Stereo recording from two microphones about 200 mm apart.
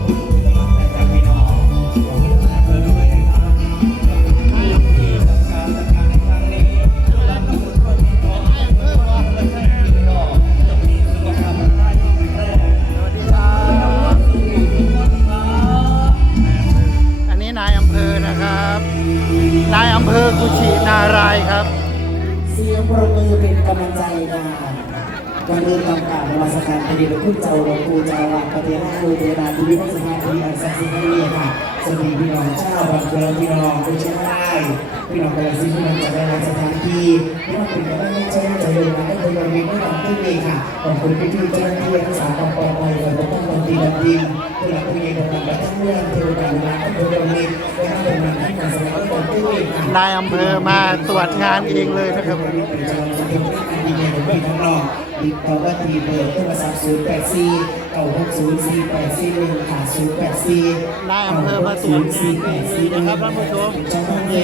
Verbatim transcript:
นายอำเภอกุชินารายณ์ครับเสียงปรบมือเป็นกำลังใจนะวันนี้ต้องการนมัสการพระเดชพระคุณเจ้าหลวงปู่เจ้าวัดพระเทราโอเทราดุริยสถานที่อันศักดิ์สิทธิ์นี้ค่ะสวัสดีพี่น้องเจ้าบังเกิดพี่น้องกุชินารายณ์พี่น้องกาฬสินธุ์พี่น้องจากหลายสถานที่พี่น้องเป็นกำลังใจใจเย็นนะให้เป็นวันนี้ไม่ต้องที่นี่ค่ะขอบคุณพี่พี่เจ้าหน้าที่รักษาความปลอดภัยและปกป้องคนดีและดีพี่น้องผู้มีกำลังและทั้งเรื่องเทวดาและทั้งคนวันนี้และทั้งคนนั้นให้การสนับสนุนที่นี่ค่ะนายอำเภอมาตรวจงานเองเลยนะครับติดต่อว่าทีเบอร์โทรศัพท์ศูนย์แปดสี่เก้าหกศูนย์สี่แปดสี่หนึ่งค่ะศูนย์แปดสี่นายอำเภอมาตรวจสี่แปดสี่นะครับท่านผู้ชม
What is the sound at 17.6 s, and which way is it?
Music, 5° right (ahead or behind).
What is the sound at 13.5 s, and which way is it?
Music, 15° right (ahead or behind).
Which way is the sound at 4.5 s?
25° right (ahead or behind).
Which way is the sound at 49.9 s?
10° right (ahead or behind).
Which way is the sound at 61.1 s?
25° right (ahead or behind).